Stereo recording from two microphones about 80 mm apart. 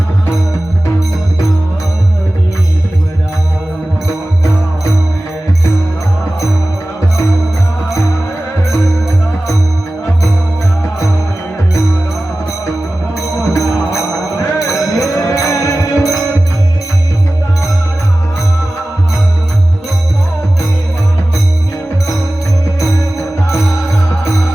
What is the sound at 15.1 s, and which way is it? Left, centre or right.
Music, left.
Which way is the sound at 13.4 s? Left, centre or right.
Left.